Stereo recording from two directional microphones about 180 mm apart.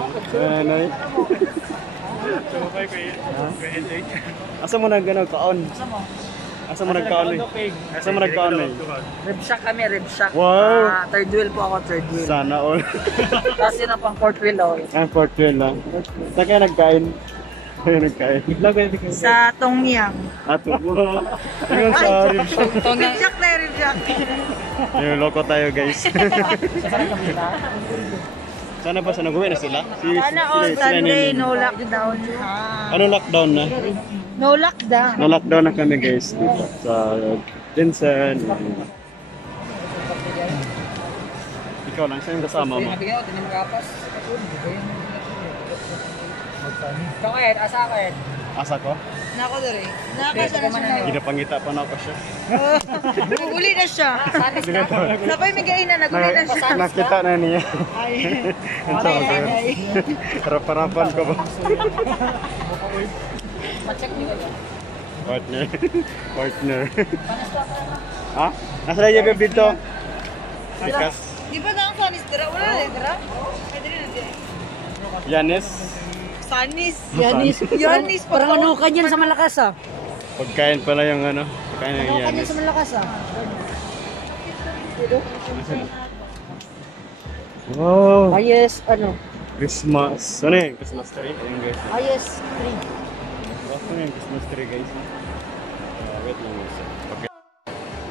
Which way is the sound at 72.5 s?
25° left (ahead or behind).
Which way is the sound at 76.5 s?
30° left (ahead or behind).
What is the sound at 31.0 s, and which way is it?
Speech, 5° left (ahead or behind).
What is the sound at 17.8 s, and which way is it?
Speech, 20° right (ahead or behind).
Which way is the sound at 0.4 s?
25° right (ahead or behind).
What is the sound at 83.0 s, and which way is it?
Speech, 55° right (ahead or behind).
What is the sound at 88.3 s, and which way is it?
Speech, 35° right (ahead or behind).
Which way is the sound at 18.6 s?
40° right (ahead or behind).